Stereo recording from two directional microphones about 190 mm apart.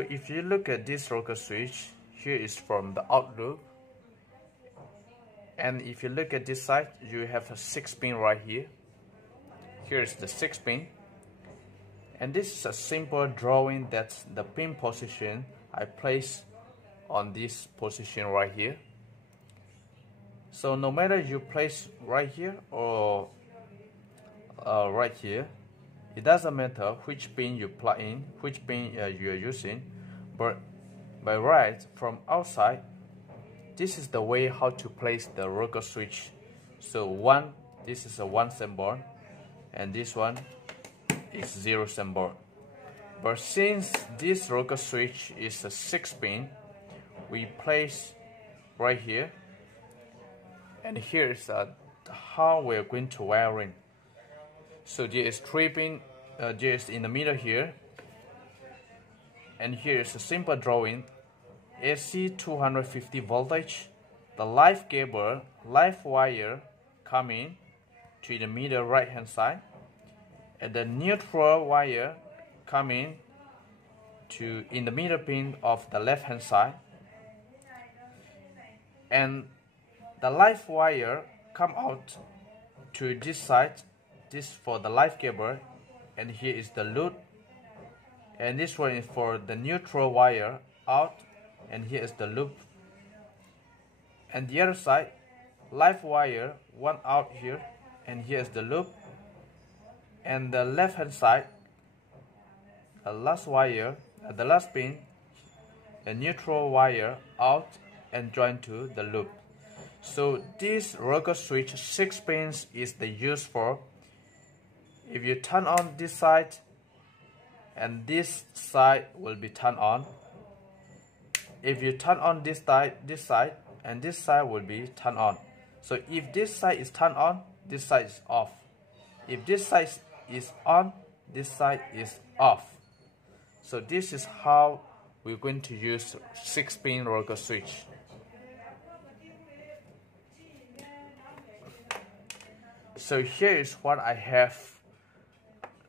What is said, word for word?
If you look at this rocker switch, here is from the outlook, and if you look at this side, you have a six pin right here. Here is the six pin, and this is a simple drawing. That's the pin position I place on this position right here. So no matter you place right here or uh, right here, it doesn't matter which pin you plug in, which pin uh, you are using, but by right from outside, this is the way how to place the rocker switch. So one, this is a one symbol, and this one is zero symbol. But since this rocker switch is a six pin, we place right here, and here is uh, how we're going to wiring. So there is three pin, uh, there is in the middle here, and here is a simple drawing. A C two hundred fifty voltage, the live cable, live wire coming to the middle right hand side, and the neutral wire coming to in the middle pin of the left hand side, and the live wire come out to this side. This for the live cable, and here is the load, and this one is for the neutral wire out, and here is the loop. And the other side, live wire one out here, and here is the loop. And the left hand side, the last wire, uh, the last pin, a neutral wire out and join to the loop. So this rocker switch six pins is the use for. If you turn on this side, and this side will be turned on. If you turn on this side, this side, and this side will be turned on. So if this side is turned on, this side is off. If this side is on, this side is off. So this is how we're going to use six pin rocker switch. So here is what I have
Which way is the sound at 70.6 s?
25° left (ahead or behind).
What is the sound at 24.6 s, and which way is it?
Speech, 25° left (ahead or behind).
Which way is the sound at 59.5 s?
25° left (ahead or behind).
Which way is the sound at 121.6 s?
20° left (ahead or behind).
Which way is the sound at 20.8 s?
25° left (ahead or behind).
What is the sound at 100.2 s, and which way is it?
Speech, 25° left (ahead or behind).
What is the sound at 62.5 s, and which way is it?
A man's voice, 25° left (ahead or behind).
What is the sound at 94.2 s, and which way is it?
Speech, 25° left (ahead or behind).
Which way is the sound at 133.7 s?
15° left (ahead or behind).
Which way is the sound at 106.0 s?
30° left (ahead or behind).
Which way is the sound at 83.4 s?
25° left (ahead or behind).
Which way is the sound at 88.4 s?
25° left (ahead or behind).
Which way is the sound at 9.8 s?
20° left (ahead or behind).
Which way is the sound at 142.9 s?
20° left (ahead or behind).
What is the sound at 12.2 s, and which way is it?
Speech, 20° left (ahead or behind).